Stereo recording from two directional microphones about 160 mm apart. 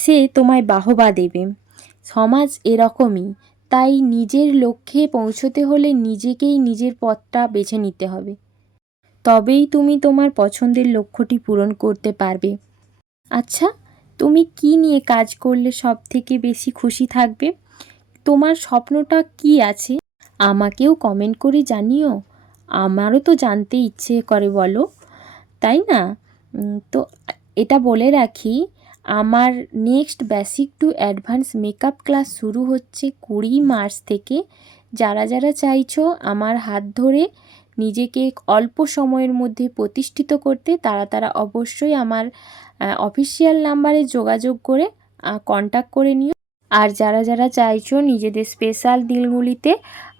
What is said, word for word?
সে তোমায় বাহবা দেবে। সমাজ এরকমই, তাই নিজের লক্ষ্যে পৌঁছতে হলে নিজেকেই নিজের পথটা বেছে নিতে হবে, তবেই তুমি তোমার পছন্দের লক্ষ্যটি পূরণ করতে পারবে। আচ্ছা, তুমি কি নিয়ে কাজ করলে সব থেকে বেশি খুশি থাকবে? তোমার স্বপ্নটা কি আছে আমাকেও কমেন্ট করে জানিও, আমারও তো জানতে ইচ্ছে করে বলো, তাই না? তো এটা বলে রাখি, আমার next basic to advance makeup class শুরু হচ্ছে কুড়ি মার্চ থেকে। যারা যারা চাইছো আমার হাত ধরে নিজেকে অল্প সময়ের মধ্যে প্রতিষ্ঠিত করতে, তারা তারা অবশ্যই আমার অফিসিয়াল নাম্বারে যোগাযোগ করে কন্ট্যাক্ট করে নিও। আর যারা যারা চাইছো নিজেদের স্পেশাল দিনগুলিতে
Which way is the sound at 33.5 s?
30° right (ahead or behind).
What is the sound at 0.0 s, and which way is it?
Speech, 35° right (ahead or behind).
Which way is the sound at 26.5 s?
25° right (ahead or behind).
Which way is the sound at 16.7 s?
40° right (ahead or behind).